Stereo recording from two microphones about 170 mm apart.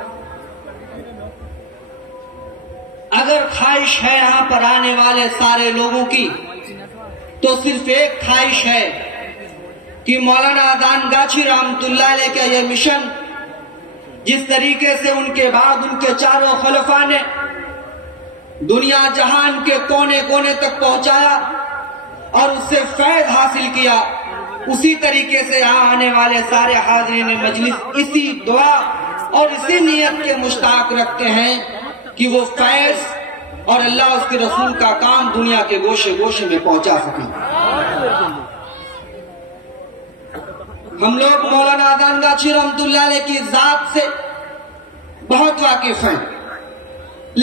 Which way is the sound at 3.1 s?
50° left (ahead or behind).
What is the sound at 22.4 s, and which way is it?
Speech, 50° left (ahead or behind).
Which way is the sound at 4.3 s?
50° left (ahead or behind).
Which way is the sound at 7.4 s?
50° left (ahead or behind).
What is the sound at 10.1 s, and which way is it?
Speech, 50° left (ahead or behind).